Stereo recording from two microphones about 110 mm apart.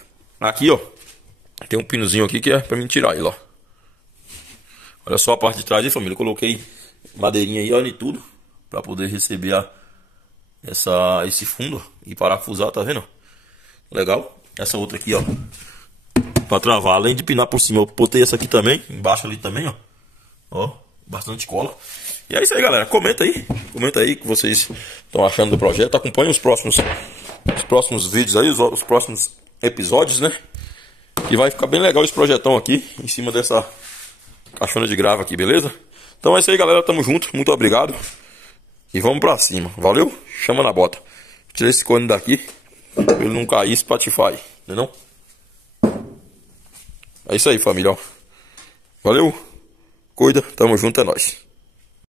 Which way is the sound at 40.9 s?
30° left (ahead or behind).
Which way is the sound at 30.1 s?
45° left (ahead or behind).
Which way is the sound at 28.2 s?
25° left (ahead or behind).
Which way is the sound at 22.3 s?
15° left (ahead or behind).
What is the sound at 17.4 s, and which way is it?
Speech, 35° right (ahead or behind).